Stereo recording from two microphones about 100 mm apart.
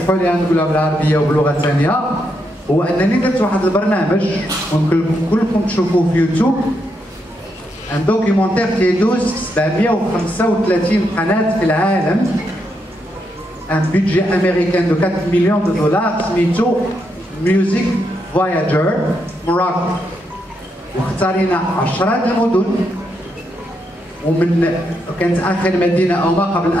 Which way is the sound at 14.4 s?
15° left (ahead or behind).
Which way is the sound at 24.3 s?
15° left (ahead or behind).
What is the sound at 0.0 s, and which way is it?
A man's voice, 20° left (ahead or behind).